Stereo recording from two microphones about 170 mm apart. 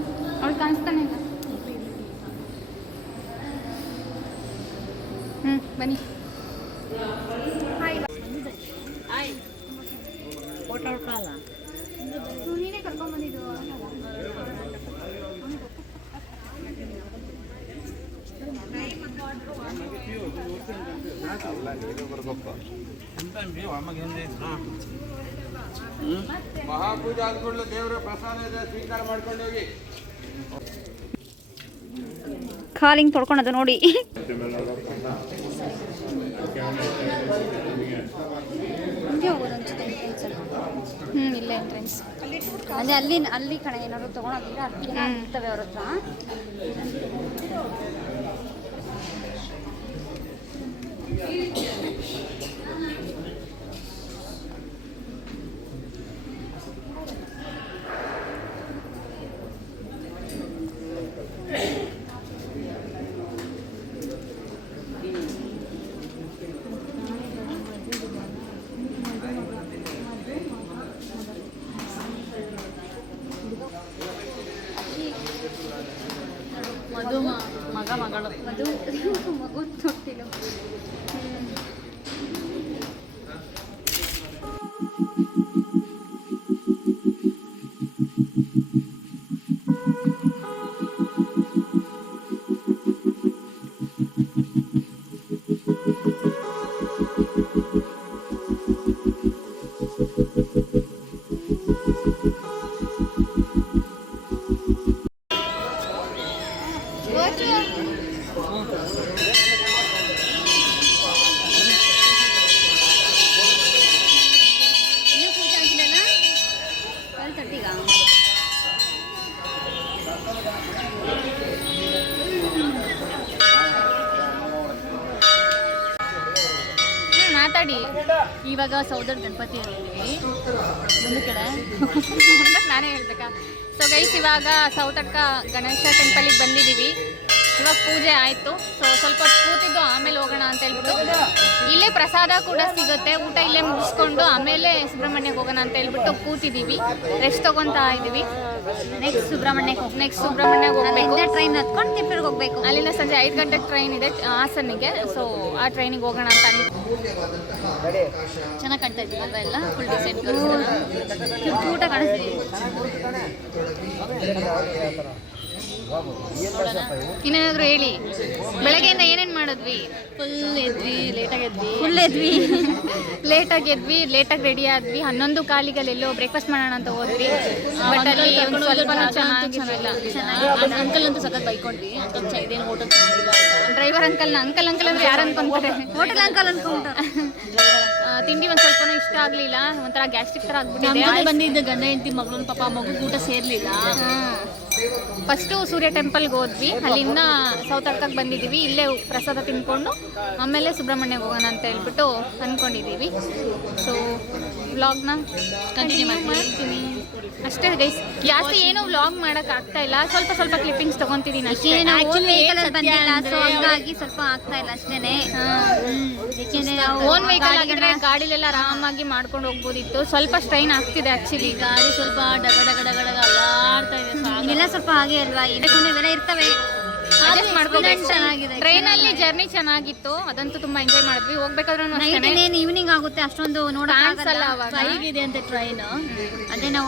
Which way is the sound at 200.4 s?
15° left (ahead or behind).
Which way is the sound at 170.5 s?
30° right (ahead or behind).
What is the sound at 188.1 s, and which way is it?
Speech, 15° left (ahead or behind).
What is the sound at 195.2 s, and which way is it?
Speech, 5° left (ahead or behind).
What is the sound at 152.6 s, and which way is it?
Speech, 15° left (ahead or behind).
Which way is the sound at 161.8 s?
10° right (ahead or behind).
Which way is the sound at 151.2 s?
5° right (ahead or behind).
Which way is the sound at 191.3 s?
30° right (ahead or behind).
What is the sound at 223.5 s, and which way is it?
Music, 35° right (ahead or behind).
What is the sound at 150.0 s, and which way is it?
Speech, 15° left (ahead or behind).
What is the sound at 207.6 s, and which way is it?
Speech, 15° left (ahead or behind).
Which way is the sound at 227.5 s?
10° left (ahead or behind).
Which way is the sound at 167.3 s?
5° left (ahead or behind).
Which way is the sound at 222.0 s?
30° right (ahead or behind).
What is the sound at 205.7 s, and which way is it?
A woman's voice, 30° right (ahead or behind).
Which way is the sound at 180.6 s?
30° right (ahead or behind).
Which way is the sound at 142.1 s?
15° left (ahead or behind).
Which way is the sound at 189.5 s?
10° left (ahead or behind).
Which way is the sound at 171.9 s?
10° right (ahead or behind).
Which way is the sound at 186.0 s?
5° right (ahead or behind).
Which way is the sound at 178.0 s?
15° left (ahead or behind).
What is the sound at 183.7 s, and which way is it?
Speech, 10° left (ahead or behind).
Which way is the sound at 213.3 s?
25° right (ahead or behind).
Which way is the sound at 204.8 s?
15° left (ahead or behind).